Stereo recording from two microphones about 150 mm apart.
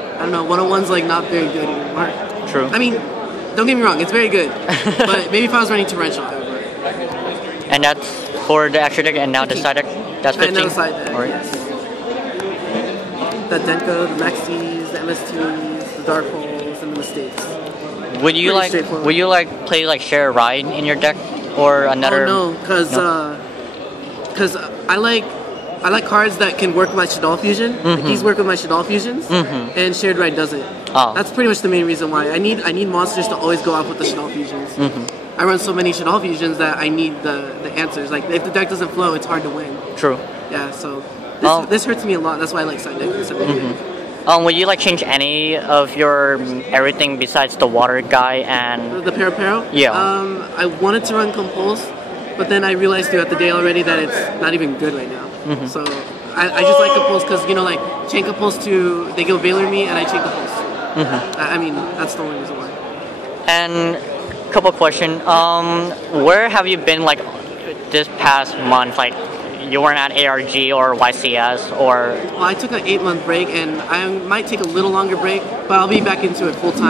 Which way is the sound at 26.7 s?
15° left (ahead or behind).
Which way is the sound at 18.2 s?
Centre (ahead or behind).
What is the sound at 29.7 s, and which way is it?
Speech, 10° left (ahead or behind).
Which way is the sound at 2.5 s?
Centre (ahead or behind).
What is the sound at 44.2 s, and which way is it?
A man's voice, 5° right (ahead or behind).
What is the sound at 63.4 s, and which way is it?
A man's voice, centre (ahead or behind).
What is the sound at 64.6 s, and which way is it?
A man's voice, 10° right (ahead or behind).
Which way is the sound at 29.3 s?
5° right (ahead or behind).